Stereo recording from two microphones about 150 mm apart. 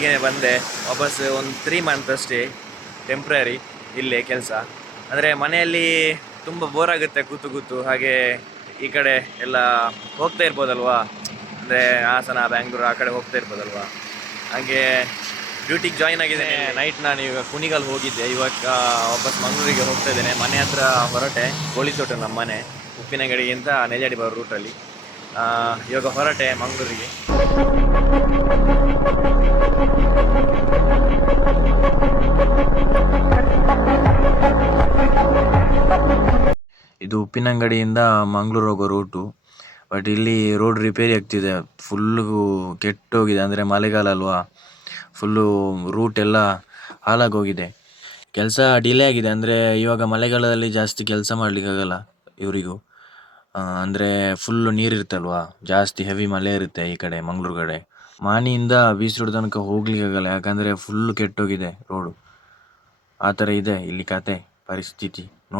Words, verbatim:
ಹೀಗೆ ಬಂದೆ ವಾಪಸ್ ಒಂದು ತ್ರೀ ಮಂತ್ ಅಷ್ಟೇ ಟೆಂಪ್ರರಿ ಇಲ್ಲೇ ಕೆಲಸ. ಅಂದರೆ ಮನೆಯಲ್ಲಿ ತುಂಬ ಬೋರ್ ಆಗುತ್ತೆ ಕೂತು ಕೂತು. ಹಾಗೆ ಈ ಕಡೆ ಎಲ್ಲ ಹೋಗ್ತಾ ಇರ್ಬೋದಲ್ವಾ, ಅಂದರೆ ಹಾಸನ ಬ್ಯಾಂಗ್ಳೂರು ಆ ಕಡೆ ಹೋಗ್ತಾ ಇರ್ಬೋದಲ್ವಾ, ಹಾಗೆ ಡ್ಯೂಟಿಗೆ ಜಾಯಿನ್ ಆಗಿದ್ದೇನೆ. ನೈಟ್ ನಾನು ಇವಾಗ ಕುಣಿಗಲ್ ಹೋಗಿದ್ದೆ, ಇವಾಗ ವಾಪಸ್ ಮಂಗಳೂರಿಗೆ ಹೋಗ್ತಾ ಇದ್ದೇನೆ. ಮನೆ ಹತ್ರ ಹೊರಟೆ, ಗೋಳಿ ತೋಟ ನಮ್ಮ ಮನೆ, ಉಪ್ಪಿನಗಡಿಗಿಂತ ನೆಲ್ಯಾಡಿ ಬರೋ ರೂಟಲ್ಲಿ. ಇವಾಗ ಹೊರಟೆ ಮಂಗಳೂರಿಗೆ. ಇದು ಉಪ್ಪಿನಂಗಡಿಯಿಂದ ಮಂಗಳೂರು ಹೋಗೋ ರೂಟು. ಬಟ್ ಇಲ್ಲಿ ರೋಡ್ ರಿಪೇರಿ ಆಗ್ತಿದೆ, ಫುಲ್ಲು ಕೆಟ್ಟೋಗಿದೆ. ಅಂದರೆ ಮಳೆಗಾಲ ಅಲ್ವಾ, ಫುಲ್ಲು ರೂಟ್ ಎಲ್ಲ ಹಾಳಾಗೋಗಿದೆ. ಕೆಲಸ ಡಿಲೇ ಆಗಿದೆ. ಅಂದರೆ ಇವಾಗ ಮಳೆಗಾಲದಲ್ಲಿ ಜಾಸ್ತಿ ಕೆಲಸ ಮಾಡಲಿಕ್ಕಾಗಲ್ಲ ಇವರಿಗೂ. ಅಂದರೆ ಫುಲ್ಲು ನೀರಿರುತ್ತಲ್ವಾ, ಜಾಸ್ತಿ ಹೆವಿ ಮಳೆ ಇರುತ್ತೆ ಈ ಕಡೆ ಮಂಗಳೂರು ಕಡೆ. ಮಾನಿಯಿಂದ ಬೀಸರೋಡ್ ತನಕ ಹೋಗ್ಲಿಕ್ಕಾಗಲ್ಲ, ಯಾಕಂದರೆ ಫುಲ್ಲು ಕೆಟ್ಟೋಗಿದೆ ರೋಡು. ಆ ಥರ ಇದೆ ಇಲ್ಲಿ ಕತೆ ಪರಿಸ್ಥಿತಿ.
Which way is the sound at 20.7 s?
15° right (ahead or behind).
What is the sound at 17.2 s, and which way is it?
Speech, 10° right (ahead or behind).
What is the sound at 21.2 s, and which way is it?
Speech, centre (ahead or behind).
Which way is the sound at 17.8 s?
15° right (ahead or behind).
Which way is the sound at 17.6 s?
5° left (ahead or behind).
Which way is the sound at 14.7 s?
5° left (ahead or behind).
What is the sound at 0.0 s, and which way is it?
Speech, centre (ahead or behind).